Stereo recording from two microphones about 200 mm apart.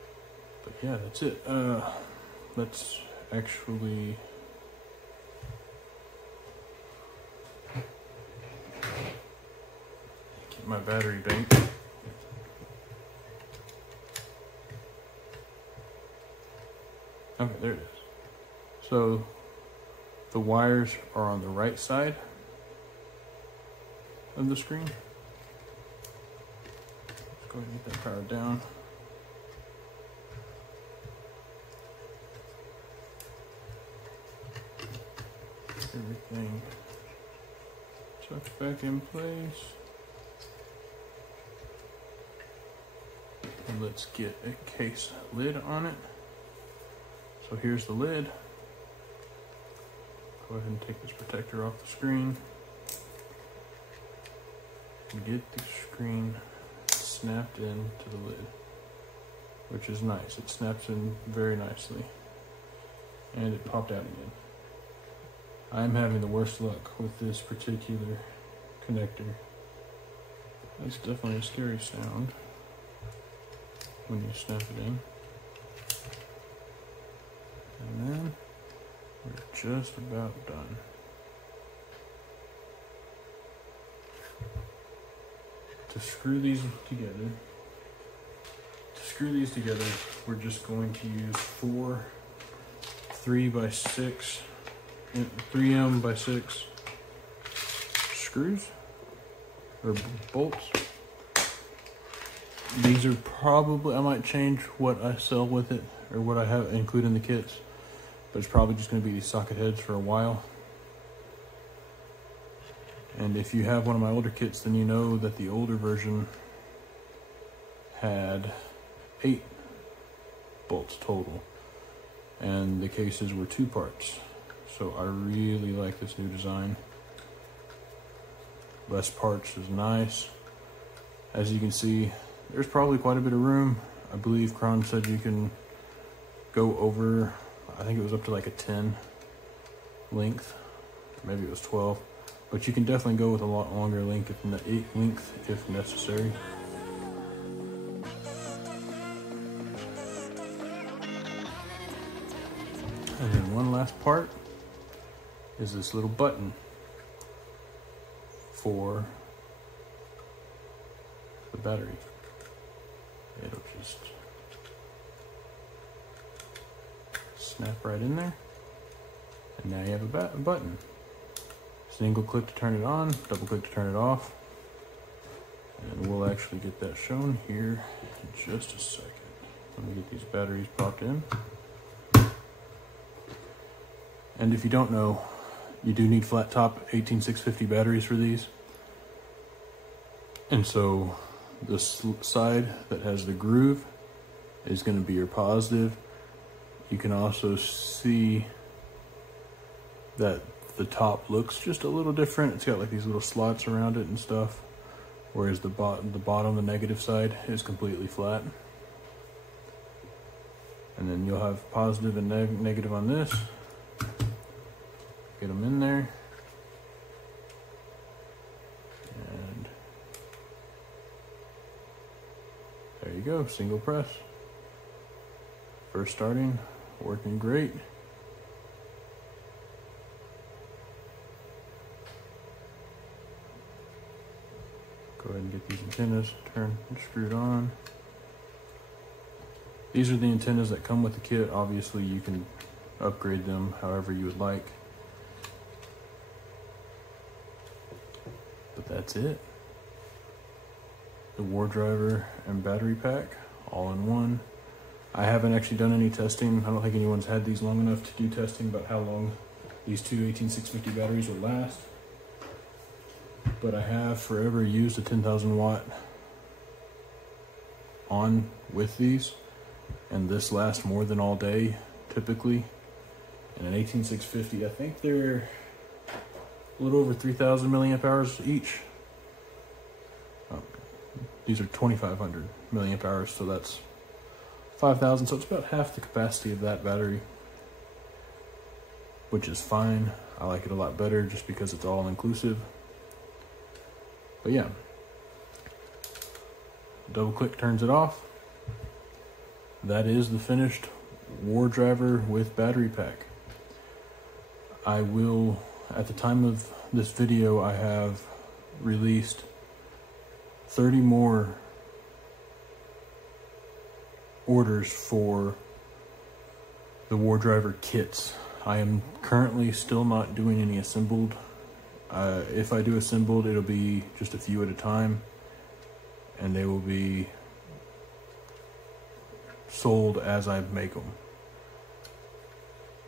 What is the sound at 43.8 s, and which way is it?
Speech, 20° right (ahead or behind).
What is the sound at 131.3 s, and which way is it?
Speech, 15° right (ahead or behind).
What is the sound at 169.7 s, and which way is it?
Speech, 20° right (ahead or behind).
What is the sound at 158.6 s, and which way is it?
Speech, 20° right (ahead or behind).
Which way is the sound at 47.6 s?
15° right (ahead or behind).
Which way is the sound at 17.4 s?
25° right (ahead or behind).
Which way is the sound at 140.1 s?
15° right (ahead or behind).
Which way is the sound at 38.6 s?
25° right (ahead or behind).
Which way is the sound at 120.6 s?
20° right (ahead or behind).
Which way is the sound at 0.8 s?
20° right (ahead or behind).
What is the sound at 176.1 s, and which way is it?
Speech, 15° right (ahead or behind).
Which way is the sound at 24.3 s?
20° right (ahead or behind).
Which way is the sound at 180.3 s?
20° right (ahead or behind).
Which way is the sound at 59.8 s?
20° right (ahead or behind).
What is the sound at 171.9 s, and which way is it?
Speech, 20° right (ahead or behind).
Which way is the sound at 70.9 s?
25° right (ahead or behind).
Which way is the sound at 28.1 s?
25° right (ahead or behind).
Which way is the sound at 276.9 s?
25° right (ahead or behind).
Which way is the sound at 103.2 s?
30° right (ahead or behind).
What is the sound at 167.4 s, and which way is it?
Speech, 15° right (ahead or behind).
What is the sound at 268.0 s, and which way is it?
Speech, 20° right (ahead or behind).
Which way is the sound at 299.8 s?
10° right (ahead or behind).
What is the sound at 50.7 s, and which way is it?
Speech, 15° right (ahead or behind).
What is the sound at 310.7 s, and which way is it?
Speech, 20° right (ahead or behind).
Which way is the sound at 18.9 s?
20° right (ahead or behind).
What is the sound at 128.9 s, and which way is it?
Speech, 15° right (ahead or behind).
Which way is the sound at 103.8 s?
15° right (ahead or behind).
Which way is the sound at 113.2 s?
15° right (ahead or behind).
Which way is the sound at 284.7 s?
20° right (ahead or behind).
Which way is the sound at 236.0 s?
20° right (ahead or behind).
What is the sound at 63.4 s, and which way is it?
Speech, 30° right (ahead or behind).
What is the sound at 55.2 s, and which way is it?
Speech, 15° right (ahead or behind).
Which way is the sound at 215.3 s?
20° right (ahead or behind).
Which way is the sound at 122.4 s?
20° right (ahead or behind).